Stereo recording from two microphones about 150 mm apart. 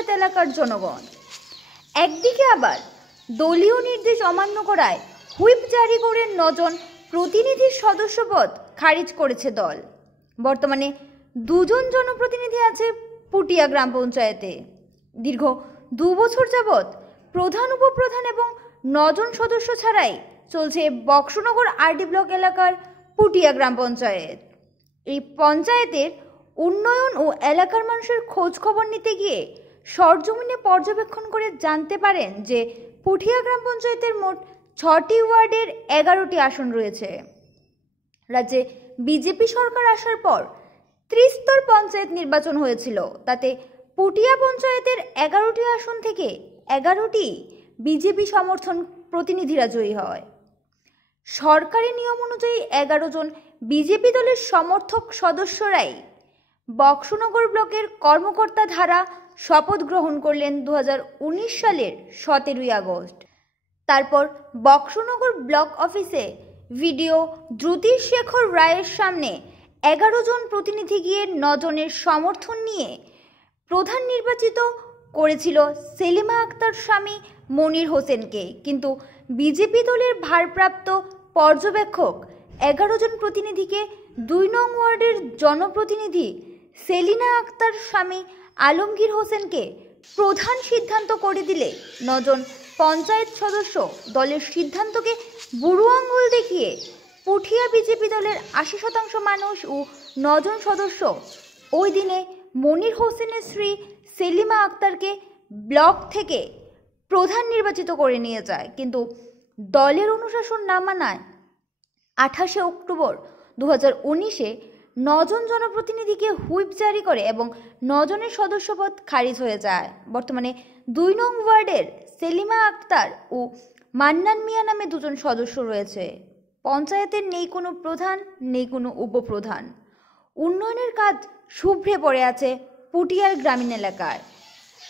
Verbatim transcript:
এলাকার জনগণ। একদিকে আবার দলীয় নির্দেশ অমান্য করায় হুইপ জারি করে নজন প্রতিনিধির সদস্যপদ খারিজ করেছে দল। বর্তমানে দুজন জনপ্রতিনিধি আছে পুটিয়া গ্রাম পঞ্চায়েতে। দীর্ঘ দু বছর যাবৎ প্রধান উপপ্রধান এবং নজন সদস্য ছাড়াই চলছে বক্সনগর আরডি ব্লক এলাকার পুটিয়া গ্রাম পঞ্চায়েত। এই পঞ্চায়েতের উন্নয়ন ও এলাকার মানুষের খোঁজ খবর নিতে গিয়ে সরজমিনে পর্যবেক্ষণ করে জানতে পারেন যে পুটিয়া গ্রাম পঞ্চায়েতের মোট ছটি ওয়ার্ডের এগারোটি আসন রয়েছে। রাজ্যে বিজেপি সরকার আসার পর ত্রিস্তর পঞ্চায়েত নির্বাচন হয়েছিল, তাতে পুটিয়া পঞ্চায়েতের এগারোটি আসন থেকে এগারোটি বিজেপি সমর্থন প্রতিনিধিরা জয়ী হয়। সরকারি নিয়ম অনুযায়ী এগারো জন বিজেপি দলের সমর্থক সদস্যরাই বক্সনগর ব্লকের কর্মকর্তা ধারা শপথ গ্রহণ করলেন দু হাজার উনিশ সালের সতেরোই আগস্ট। তারপর বক্সনগর ব্লক অফিসে ভিডিও দ্রুতিশেখর রায়ের সামনে এগারো জন প্রতিনিধি গিয়ে নজনের সমর্থন নিয়ে প্রধান নির্বাচিত করেছিল সেলিমা আক্তার স্বামী মনির হোসেনকে। কিন্তু বিজেপি দলের ভারপ্রাপ্ত পর্যবেক্ষক এগারো জন প্রতিনিধিকে দুই নং ওয়ার্ডের জনপ্রতিনিধি সেলিনা আক্তার স্বামী আলমগীর হোসেনকে প্রধান সিদ্ধান্ত করে দিলে নজন পঞ্চায়েত সদস্য দলের সিদ্ধান্তকে বুড়ো আঙুল দেখিয়ে পুঠিয়া বিজেপি দলের আশি শতাংশ মানুষ ও নজন সদস্য ওই দিনে মনির হোসেনের স্ত্রী সেলিমা আক্তারকে ব্লক থেকে প্রধান নির্বাচিত করে নিয়ে যায়। কিন্তু দলের অনুশাসন না মানায় আঠাশে অক্টোবর দু হাজার উনিশে নজন জনপ্রতিনিধিকে হুইপ জারি করে এবং নজনের সদস্যপদ খারিজ হয়ে যায়। বর্তমানে দুই নং ওয়ার্ডের সেলিমা আক্তার ও মান্নান মিয়া নামে দুজন সদস্য রয়েছে। পঞ্চায়েতের নেই কোনো প্রধান, নেই কোনো উপপ্রধান। উন্নয়নের কাজ শুভ্রে পড়ে আছে পুটিয়ার গ্রামীণ এলাকায়।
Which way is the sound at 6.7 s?
Centre (ahead or behind).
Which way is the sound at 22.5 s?
15° right (ahead or behind).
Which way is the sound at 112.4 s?
15° right (ahead or behind).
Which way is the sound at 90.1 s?
Centre (ahead or behind).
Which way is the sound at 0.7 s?
Centre (ahead or behind).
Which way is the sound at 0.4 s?
15° right (ahead or behind).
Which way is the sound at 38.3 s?
10° right (ahead or behind).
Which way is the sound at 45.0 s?
5° right (ahead or behind).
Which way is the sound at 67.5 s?
10° right (ahead or behind).